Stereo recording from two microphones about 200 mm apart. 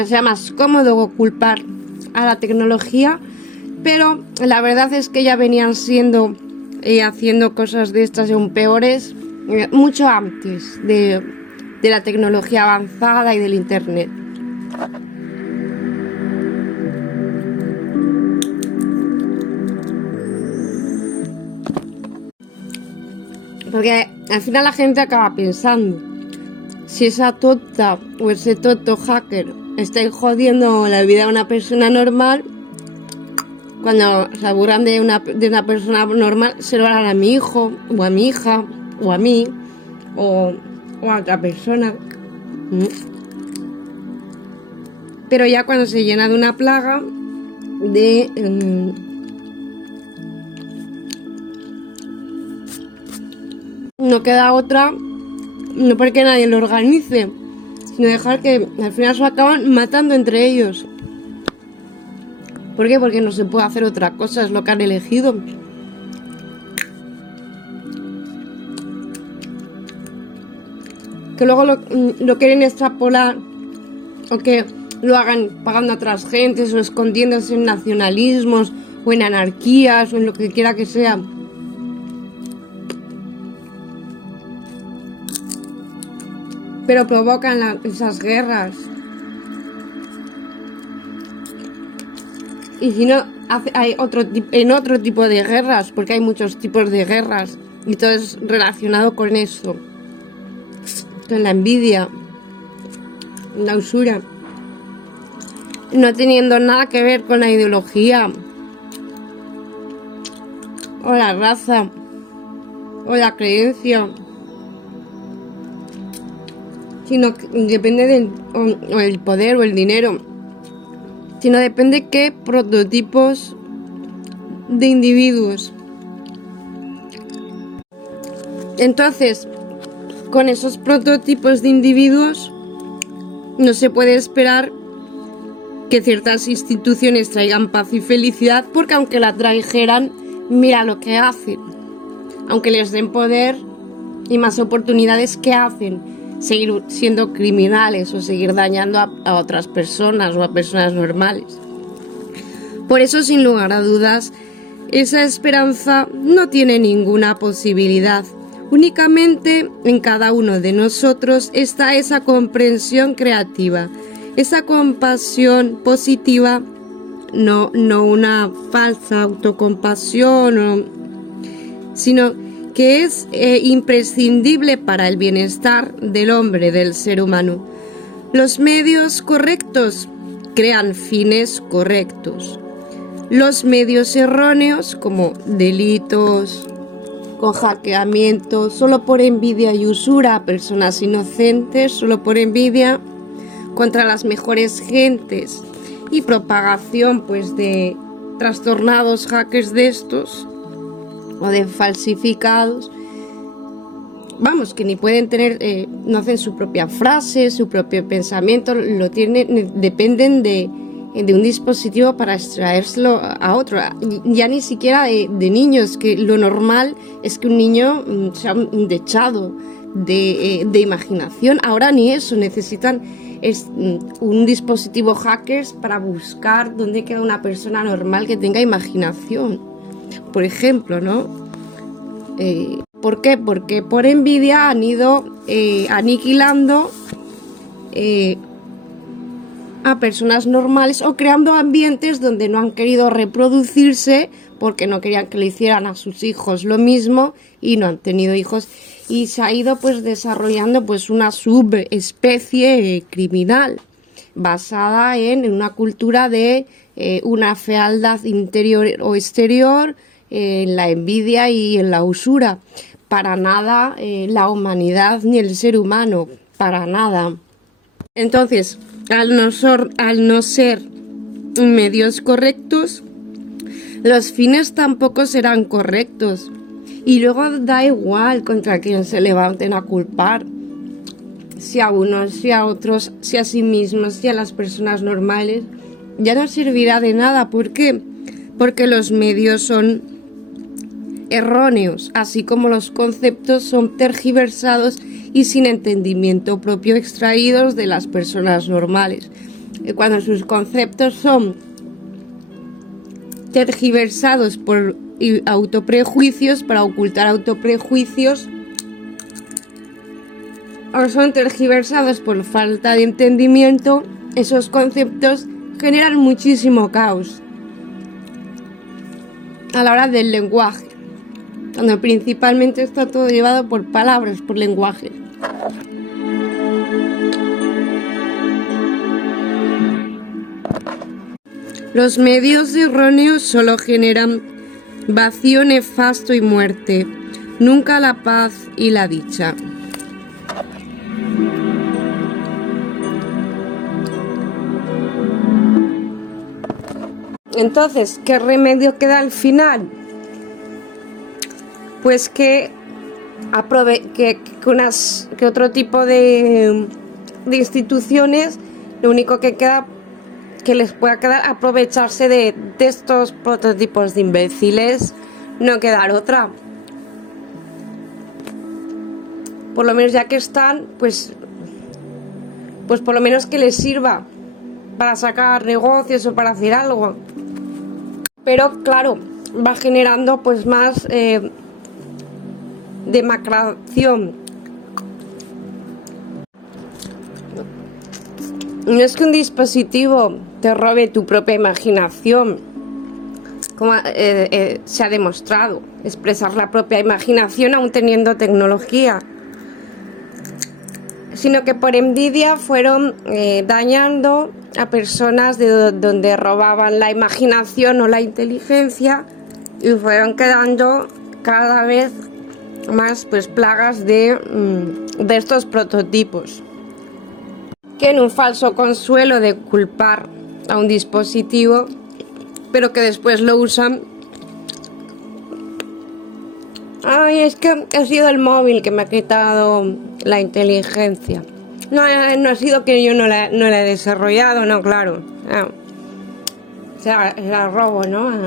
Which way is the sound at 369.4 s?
45° left (ahead or behind).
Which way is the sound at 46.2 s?
50° left (ahead or behind).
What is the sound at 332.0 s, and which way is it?
Speech, 50° left (ahead or behind).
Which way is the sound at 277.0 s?
45° left (ahead or behind).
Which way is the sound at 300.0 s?
40° left (ahead or behind).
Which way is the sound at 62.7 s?
45° left (ahead or behind).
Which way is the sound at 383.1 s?
45° left (ahead or behind).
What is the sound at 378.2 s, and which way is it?
Speech, 35° left (ahead or behind).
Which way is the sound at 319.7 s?
40° left (ahead or behind).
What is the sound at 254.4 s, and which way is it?
Speech, 40° left (ahead or behind).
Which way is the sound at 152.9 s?
55° left (ahead or behind).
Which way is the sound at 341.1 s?
65° left (ahead or behind).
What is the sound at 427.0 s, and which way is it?
Speech, 45° left (ahead or behind).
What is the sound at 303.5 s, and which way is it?
A woman's voice, 45° left (ahead or behind).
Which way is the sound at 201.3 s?
40° left (ahead or behind).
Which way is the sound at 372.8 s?
45° left (ahead or behind).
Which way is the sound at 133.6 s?
50° left (ahead or behind).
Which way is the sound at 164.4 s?
55° left (ahead or behind).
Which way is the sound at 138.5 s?
45° left (ahead or behind).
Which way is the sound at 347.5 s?
25° left (ahead or behind).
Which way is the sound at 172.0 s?
55° left (ahead or behind).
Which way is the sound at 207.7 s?
40° left (ahead or behind).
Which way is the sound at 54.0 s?
40° left (ahead or behind).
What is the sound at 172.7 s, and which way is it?
Music, 55° left (ahead or behind).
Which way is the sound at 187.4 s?
35° left (ahead or behind).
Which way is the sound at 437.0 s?
45° left (ahead or behind).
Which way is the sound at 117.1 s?
45° left (ahead or behind).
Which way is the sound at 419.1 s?
60° left (ahead or behind).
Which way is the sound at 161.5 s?
55° left (ahead or behind).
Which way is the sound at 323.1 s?
40° left (ahead or behind).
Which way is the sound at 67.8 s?
20° left (ahead or behind).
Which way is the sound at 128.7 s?
45° left (ahead or behind).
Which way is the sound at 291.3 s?
50° left (ahead or behind).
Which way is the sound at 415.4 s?
45° left (ahead or behind).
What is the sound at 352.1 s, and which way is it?
A woman's voice, 45° left (ahead or behind).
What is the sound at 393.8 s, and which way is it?
Speech, 45° left (ahead or behind).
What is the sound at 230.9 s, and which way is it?
Speech, 50° left (ahead or behind).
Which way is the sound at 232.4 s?
40° left (ahead or behind).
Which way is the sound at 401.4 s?
50° left (ahead or behind).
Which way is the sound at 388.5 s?
35° left (ahead or behind).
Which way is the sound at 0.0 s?
40° left (ahead or behind).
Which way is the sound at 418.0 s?
30° left (ahead or behind).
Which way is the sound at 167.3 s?
65° left (ahead or behind).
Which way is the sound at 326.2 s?
65° left (ahead or behind).